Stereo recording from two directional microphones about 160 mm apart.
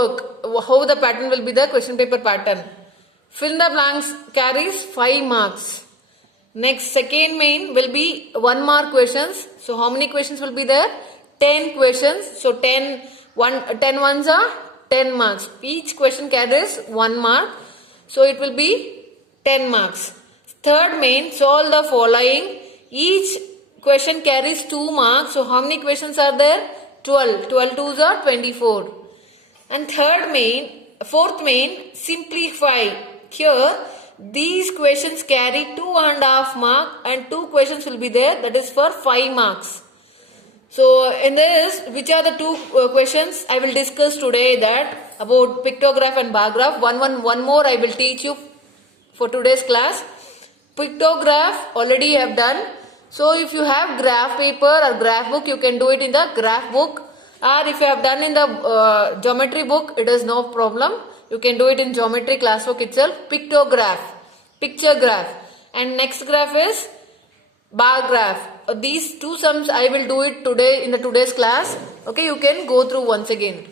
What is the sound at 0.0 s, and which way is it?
A woman's voice, 25° left (ahead or behind).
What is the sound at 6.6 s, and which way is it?
A woman's voice, 40° left (ahead or behind).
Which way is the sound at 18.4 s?
35° left (ahead or behind).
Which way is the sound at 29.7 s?
45° left (ahead or behind).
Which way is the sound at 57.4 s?
40° left (ahead or behind).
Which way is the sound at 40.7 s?
45° left (ahead or behind).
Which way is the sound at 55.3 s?
25° left (ahead or behind).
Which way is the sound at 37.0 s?
40° left (ahead or behind).